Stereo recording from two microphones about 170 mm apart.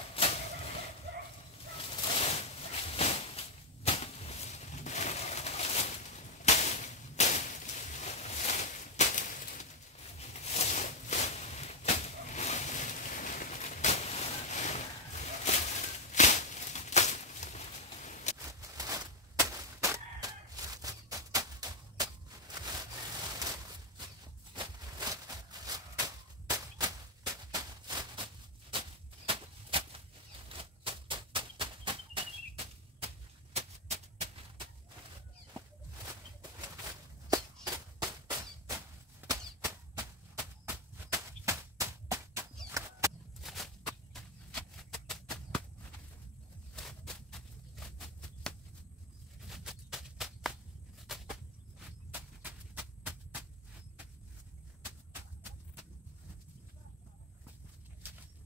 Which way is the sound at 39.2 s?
15° right (ahead or behind).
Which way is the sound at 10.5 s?
40° left (ahead or behind).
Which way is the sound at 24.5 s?
25° right (ahead or behind).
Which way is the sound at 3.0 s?
35° left (ahead or behind).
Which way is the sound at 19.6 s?
20° right (ahead or behind).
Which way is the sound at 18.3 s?
45° left (ahead or behind).